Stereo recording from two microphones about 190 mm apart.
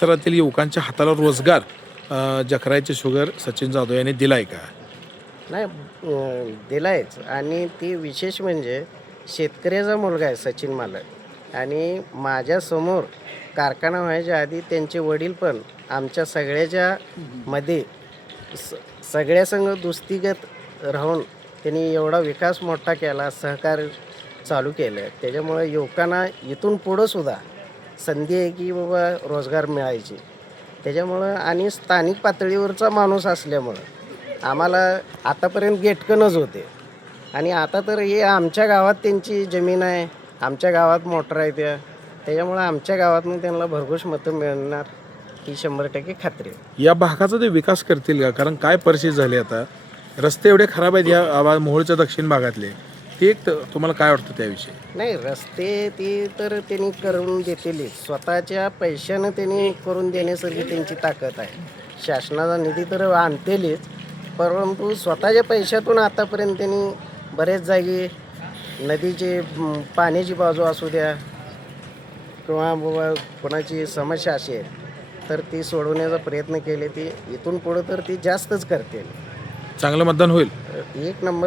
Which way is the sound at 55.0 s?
Centre (ahead or behind).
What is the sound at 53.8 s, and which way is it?
Speech, 15° right (ahead or behind).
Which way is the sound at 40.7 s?
Centre (ahead or behind).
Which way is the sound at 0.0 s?
Centre (ahead or behind).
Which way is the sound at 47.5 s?
25° right (ahead or behind).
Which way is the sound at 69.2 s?
Centre (ahead or behind).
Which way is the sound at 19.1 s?
Centre (ahead or behind).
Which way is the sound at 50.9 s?
25° right (ahead or behind).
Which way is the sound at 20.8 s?
Centre (ahead or behind).